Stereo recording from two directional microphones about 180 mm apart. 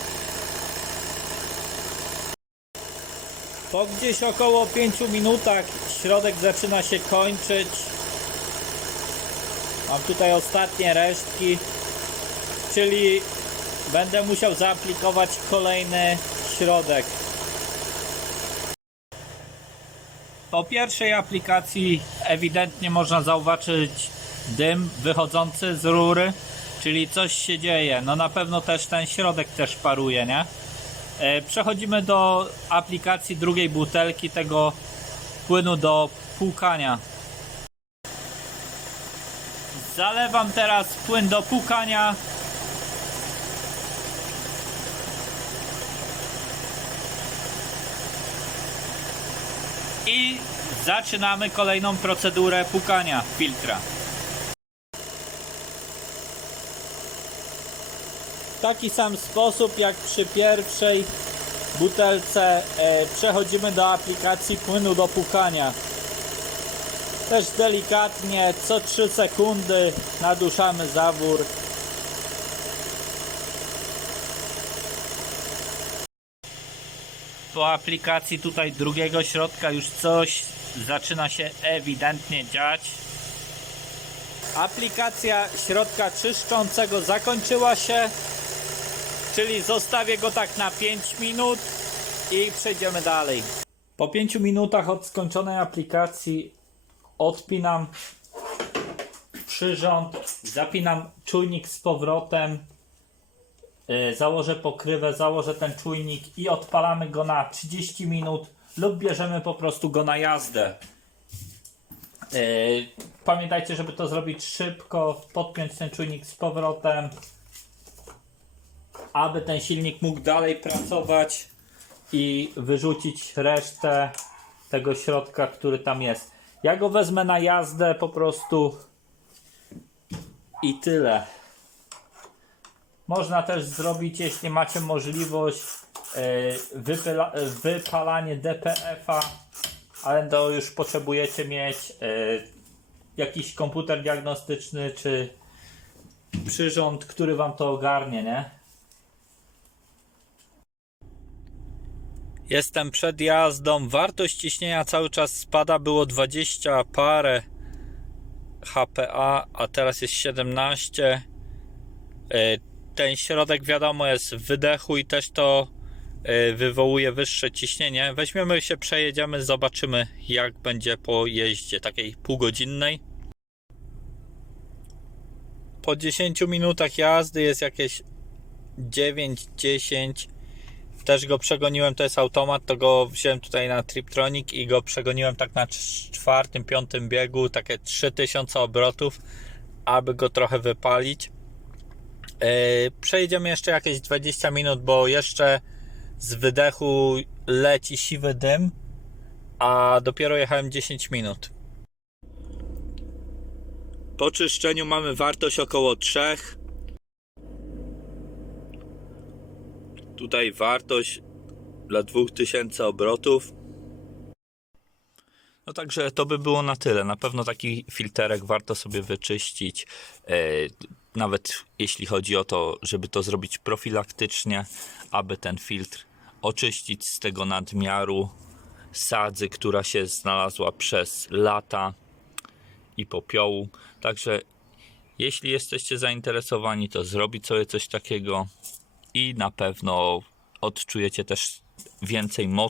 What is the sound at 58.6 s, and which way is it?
Speech, 30° left (ahead or behind).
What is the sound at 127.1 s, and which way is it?
A man's voice, 35° left (ahead or behind).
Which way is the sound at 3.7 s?
50° left (ahead or behind).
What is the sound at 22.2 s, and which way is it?
A man's voice, centre (ahead or behind).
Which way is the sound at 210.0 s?
Centre (ahead or behind).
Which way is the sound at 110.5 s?
65° left (ahead or behind).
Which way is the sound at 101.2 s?
35° left (ahead or behind).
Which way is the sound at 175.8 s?
Centre (ahead or behind).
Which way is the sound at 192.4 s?
Centre (ahead or behind).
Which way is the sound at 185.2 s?
15° left (ahead or behind).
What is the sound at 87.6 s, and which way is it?
Speech, 5° left (ahead or behind).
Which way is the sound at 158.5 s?
Centre (ahead or behind).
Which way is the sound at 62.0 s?
30° left (ahead or behind).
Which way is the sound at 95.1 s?
20° left (ahead or behind).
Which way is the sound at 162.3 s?
Centre (ahead or behind).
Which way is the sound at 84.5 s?
20° left (ahead or behind).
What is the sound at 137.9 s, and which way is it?
Speech, 15° left (ahead or behind).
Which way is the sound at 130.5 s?
65° left (ahead or behind).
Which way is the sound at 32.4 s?
Centre (ahead or behind).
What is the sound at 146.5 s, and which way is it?
Speech, 70° left (ahead or behind).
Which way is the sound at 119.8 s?
55° left (ahead or behind).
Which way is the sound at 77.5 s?
5° right (ahead or behind).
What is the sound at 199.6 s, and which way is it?
Speech, centre (ahead or behind).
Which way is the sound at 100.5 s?
60° left (ahead or behind).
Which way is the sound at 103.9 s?
25° left (ahead or behind).